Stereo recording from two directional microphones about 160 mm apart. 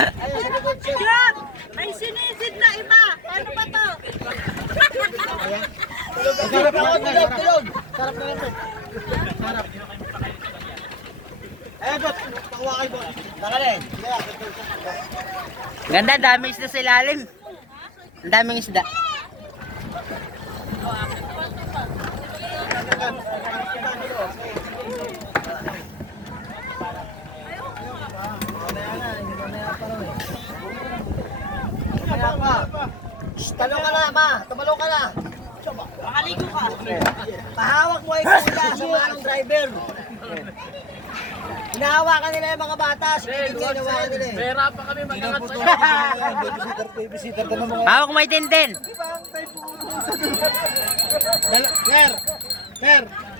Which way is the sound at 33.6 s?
25° left (ahead or behind).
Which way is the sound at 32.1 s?
15° left (ahead or behind).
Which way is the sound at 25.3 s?
10° left (ahead or behind).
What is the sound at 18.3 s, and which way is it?
Speech, 25° right (ahead or behind).